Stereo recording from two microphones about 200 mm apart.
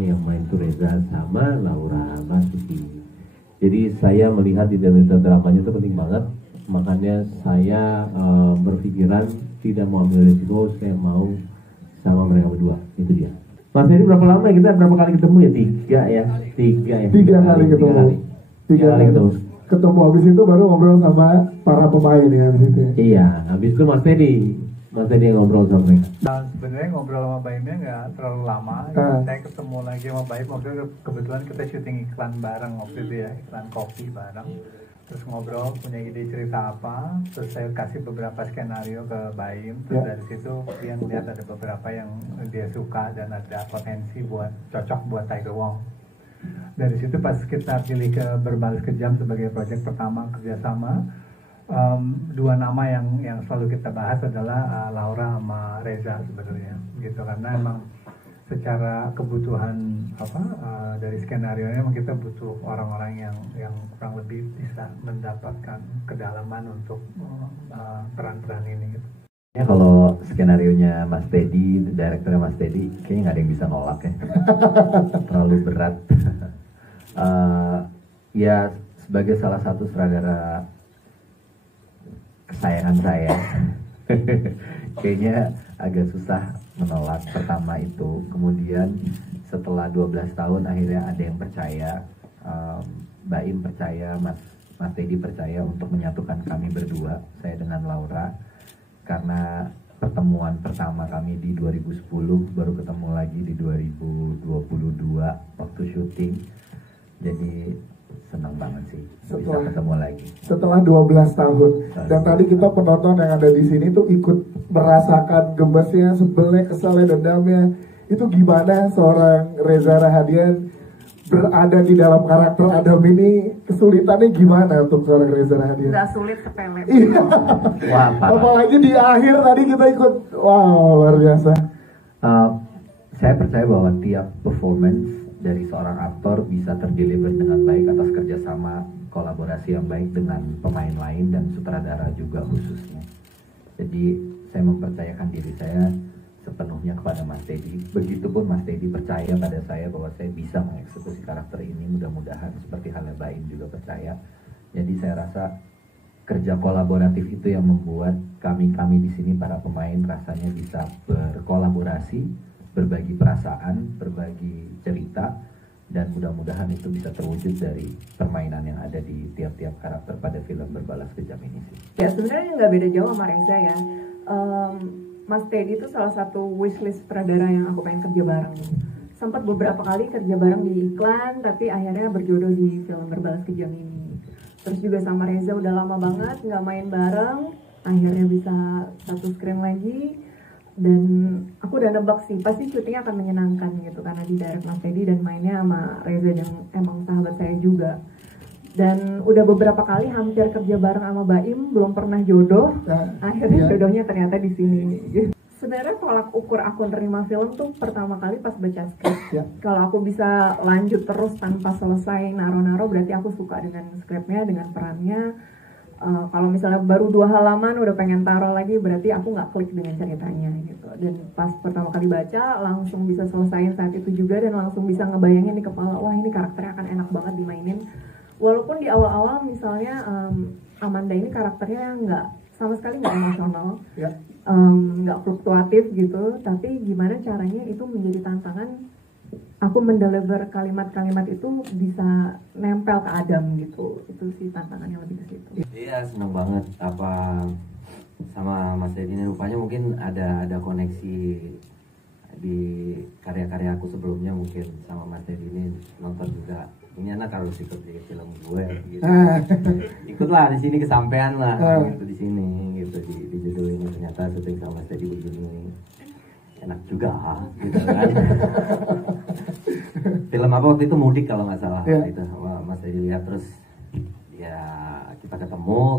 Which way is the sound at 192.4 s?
50° right (ahead or behind).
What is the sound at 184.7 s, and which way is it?
Speech, 50° right (ahead or behind).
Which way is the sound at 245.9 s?
50° right (ahead or behind).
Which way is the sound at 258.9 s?
50° right (ahead or behind).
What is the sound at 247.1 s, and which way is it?
Music, 30° right (ahead or behind).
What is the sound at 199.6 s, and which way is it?
Speech, 60° right (ahead or behind).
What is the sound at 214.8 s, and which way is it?
Speech, 55° right (ahead or behind).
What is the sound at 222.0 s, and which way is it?
Speech, 55° right (ahead or behind).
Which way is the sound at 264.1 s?
30° right (ahead or behind).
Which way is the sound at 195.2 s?
70° right (ahead or behind).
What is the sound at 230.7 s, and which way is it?
A woman's voice, 55° right (ahead or behind).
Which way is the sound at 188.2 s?
90° right.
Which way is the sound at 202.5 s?
55° right (ahead or behind).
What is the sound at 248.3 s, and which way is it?
Speech, 45° right (ahead or behind).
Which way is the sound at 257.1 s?
45° right (ahead or behind).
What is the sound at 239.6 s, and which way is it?
Speech, 55° right (ahead or behind).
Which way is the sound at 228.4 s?
50° right (ahead or behind).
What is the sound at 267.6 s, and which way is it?
Speech, 50° right (ahead or behind).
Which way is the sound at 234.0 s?
50° right (ahead or behind).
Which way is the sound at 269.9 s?
45° right (ahead or behind).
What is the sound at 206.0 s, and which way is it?
Speech, 50° right (ahead or behind).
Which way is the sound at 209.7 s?
50° right (ahead or behind).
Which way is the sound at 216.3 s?
50° right (ahead or behind).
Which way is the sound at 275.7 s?
45° right (ahead or behind).